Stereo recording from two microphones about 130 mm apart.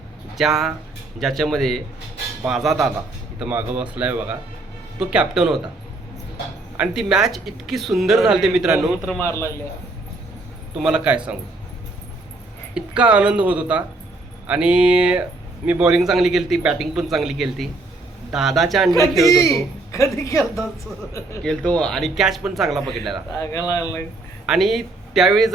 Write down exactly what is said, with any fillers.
ज्या ज्याच्यामध्ये माझा दादा इथं मागं बसलाय बघा, तो कॅप्टन होता आणि ती मॅच इतकी सुंदर झाली मित्रांनो, मार लागले तुम्हाला काय सांगू, इतका आनंद होत होता. आणि मी बॉलिंग चांगली केली ती, बॅटिंग पण चांगली केली ती, दादाच्या अंडर खेळत होतो, कधी खेळतो खेळतो आणि कॅच पण चांगला पकडलेला आणि त्यावेळी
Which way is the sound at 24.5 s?
Centre (ahead or behind).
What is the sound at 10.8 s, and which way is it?
Speech, 5° right (ahead or behind).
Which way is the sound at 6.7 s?
5° right (ahead or behind).